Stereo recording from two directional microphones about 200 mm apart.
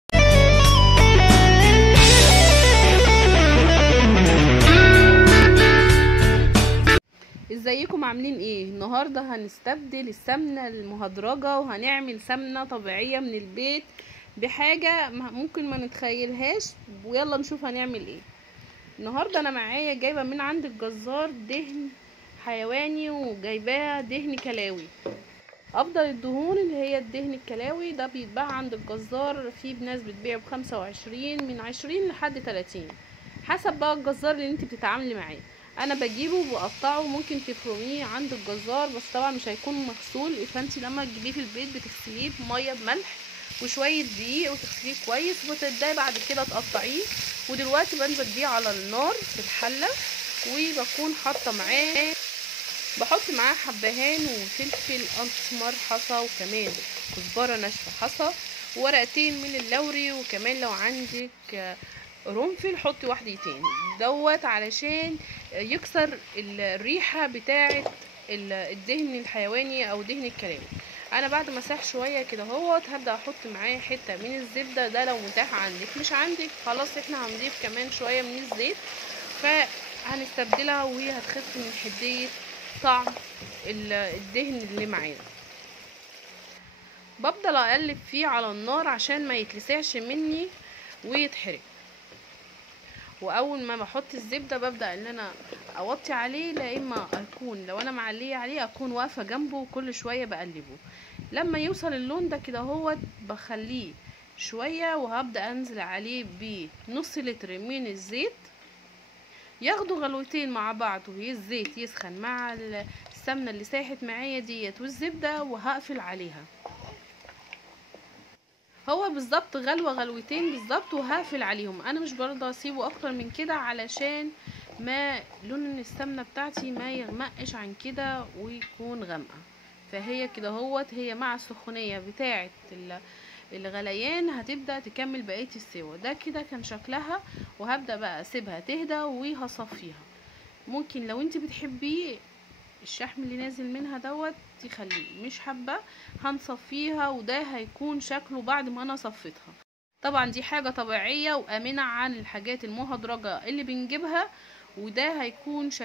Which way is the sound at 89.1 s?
10° right (ahead or behind).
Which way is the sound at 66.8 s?
10° right (ahead or behind).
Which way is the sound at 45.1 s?
10° right (ahead or behind).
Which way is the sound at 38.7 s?
Centre (ahead or behind).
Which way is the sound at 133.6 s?
Centre (ahead or behind).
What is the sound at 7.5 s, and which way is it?
A woman's voice, 15° right (ahead or behind).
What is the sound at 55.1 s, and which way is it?
Speech, 20° right (ahead or behind).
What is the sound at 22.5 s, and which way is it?
A woman's voice, 5° right (ahead or behind).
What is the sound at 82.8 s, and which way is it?
Speech, 10° right (ahead or behind).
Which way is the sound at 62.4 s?
10° right (ahead or behind).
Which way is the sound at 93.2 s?
10° right (ahead or behind).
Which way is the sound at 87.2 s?
10° right (ahead or behind).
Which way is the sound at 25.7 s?
5° right (ahead or behind).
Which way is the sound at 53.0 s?
20° right (ahead or behind).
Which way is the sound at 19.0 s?
10° right (ahead or behind).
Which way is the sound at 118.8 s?
Centre (ahead or behind).